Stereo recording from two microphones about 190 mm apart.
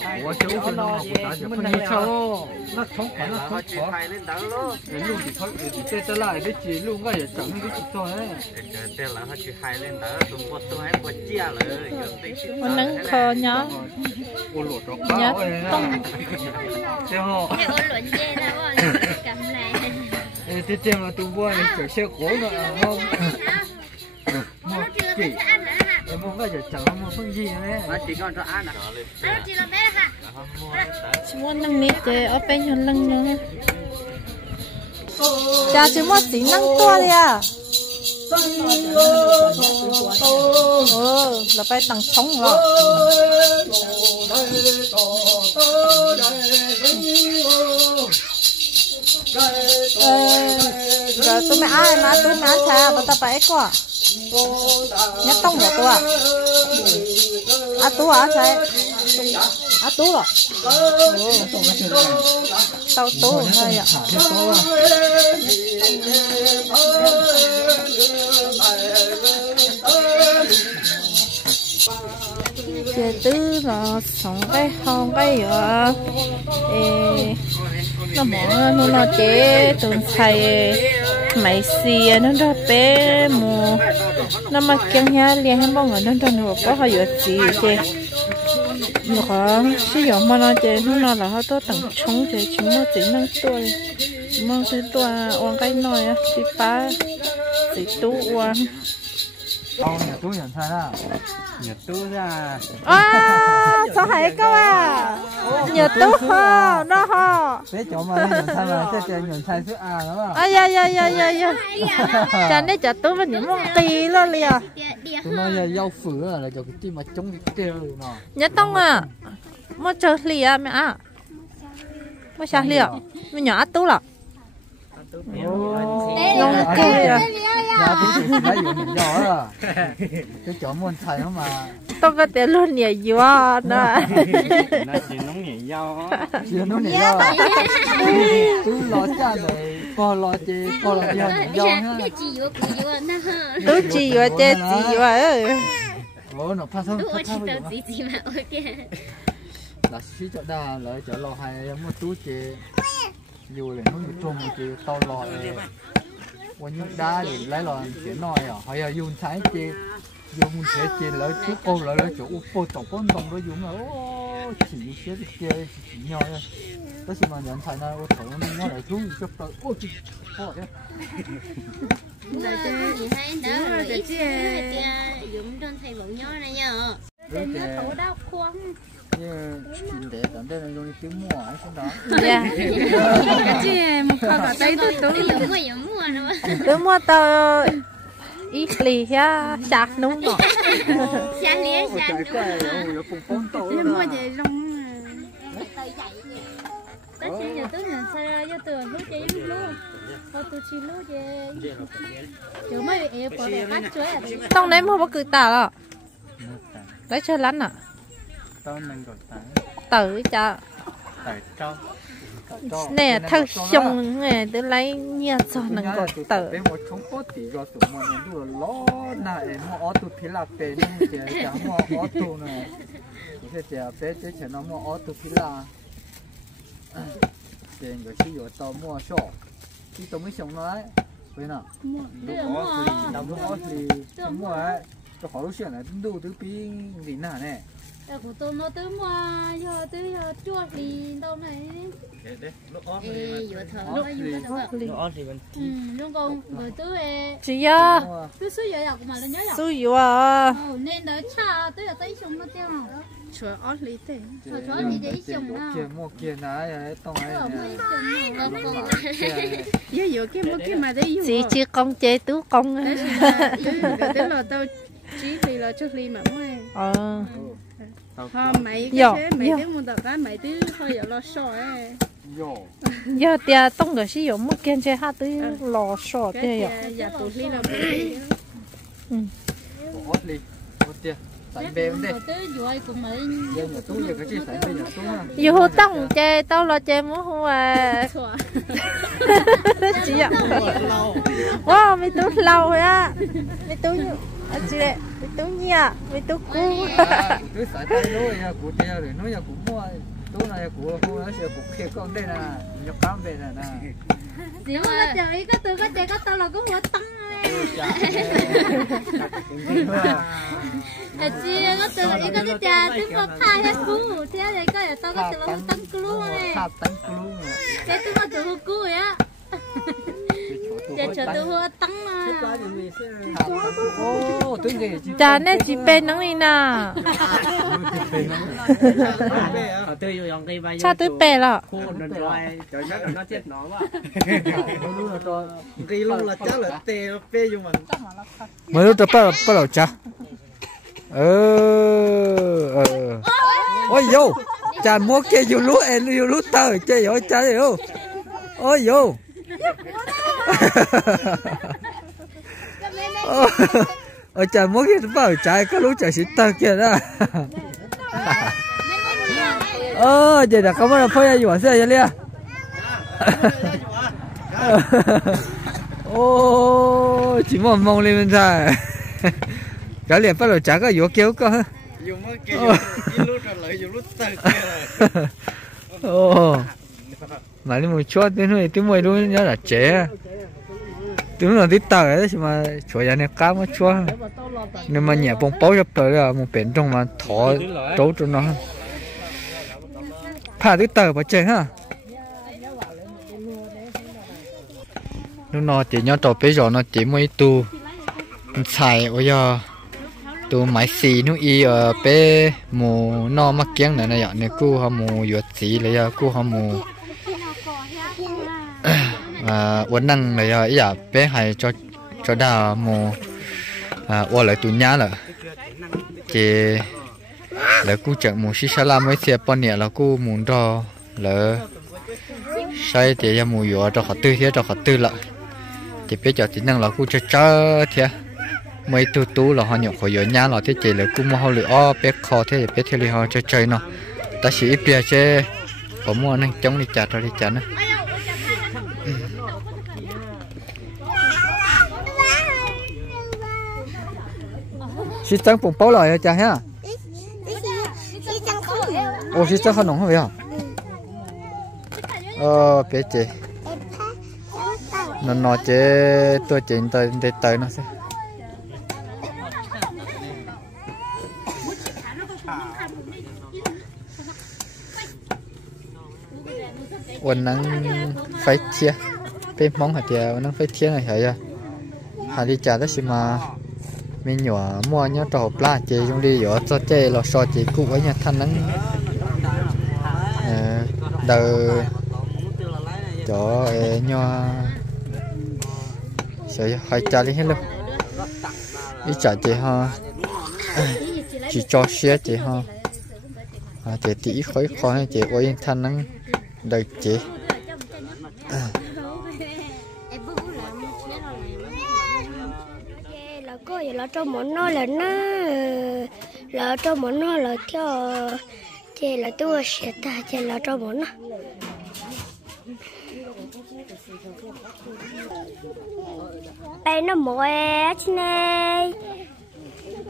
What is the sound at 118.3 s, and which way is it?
Speech, 5° right (ahead or behind).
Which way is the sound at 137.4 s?
65° right (ahead or behind).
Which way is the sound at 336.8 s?
65° left (ahead or behind).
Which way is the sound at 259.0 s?
55° right (ahead or behind).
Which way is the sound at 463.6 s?
80° left.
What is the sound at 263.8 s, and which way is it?
Stir, 10° right (ahead or behind).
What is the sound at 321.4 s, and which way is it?
A woman's voice, 65° right (ahead or behind).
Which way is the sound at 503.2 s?
5° right (ahead or behind).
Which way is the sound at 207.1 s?
5° right (ahead or behind).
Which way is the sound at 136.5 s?
15° left (ahead or behind).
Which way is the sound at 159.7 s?
50° left (ahead or behind).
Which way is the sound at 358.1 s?
Centre (ahead or behind).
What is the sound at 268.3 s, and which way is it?
Speech, 65° right (ahead or behind).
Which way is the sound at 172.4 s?
60° right (ahead or behind).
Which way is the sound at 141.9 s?
55° right (ahead or behind).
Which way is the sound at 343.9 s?
10° left (ahead or behind).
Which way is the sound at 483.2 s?
20° left (ahead or behind).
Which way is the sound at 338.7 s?
15° left (ahead or behind).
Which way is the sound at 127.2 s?
25° right (ahead or behind).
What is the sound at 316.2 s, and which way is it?
Speech, 65° right (ahead or behind).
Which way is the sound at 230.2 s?
20° right (ahead or behind).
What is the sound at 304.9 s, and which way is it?
Speech, 60° right (ahead or behind).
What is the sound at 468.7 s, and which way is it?
Speech, 20° left (ahead or behind).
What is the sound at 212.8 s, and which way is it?
Speech, 5° right (ahead or behind).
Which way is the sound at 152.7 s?
45° left (ahead or behind).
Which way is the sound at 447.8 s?
35° right (ahead or behind).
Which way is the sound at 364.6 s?
10° left (ahead or behind).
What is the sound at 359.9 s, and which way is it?
Speech, 10° left (ahead or behind).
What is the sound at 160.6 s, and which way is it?
A child's voice, 75° left (ahead or behind).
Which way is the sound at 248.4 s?
65° right (ahead or behind).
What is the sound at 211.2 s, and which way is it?
Speech, 10° left (ahead or behind).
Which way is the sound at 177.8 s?
60° right (ahead or behind).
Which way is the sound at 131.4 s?
5° right (ahead or behind).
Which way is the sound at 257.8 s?
65° left (ahead or behind).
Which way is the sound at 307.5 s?
60° right (ahead or behind).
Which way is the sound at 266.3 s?
65° right (ahead or behind).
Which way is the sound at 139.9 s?
20° left (ahead or behind).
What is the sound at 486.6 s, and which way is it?
Speech, 15° left (ahead or behind).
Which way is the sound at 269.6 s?
65° right (ahead or behind).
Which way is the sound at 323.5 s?
65° right (ahead or behind).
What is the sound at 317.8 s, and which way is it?
A woman's voice, 70° right (ahead or behind).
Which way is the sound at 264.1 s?
65° right (ahead or behind).